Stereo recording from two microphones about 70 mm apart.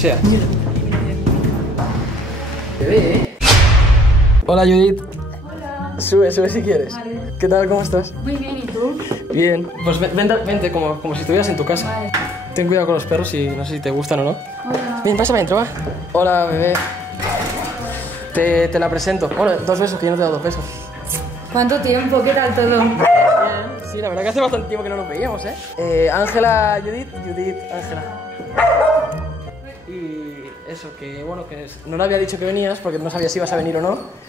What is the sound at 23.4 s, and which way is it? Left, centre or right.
Music, right.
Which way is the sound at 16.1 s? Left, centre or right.
Left.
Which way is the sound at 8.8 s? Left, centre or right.
Left.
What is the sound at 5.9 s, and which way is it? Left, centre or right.
Speech, left.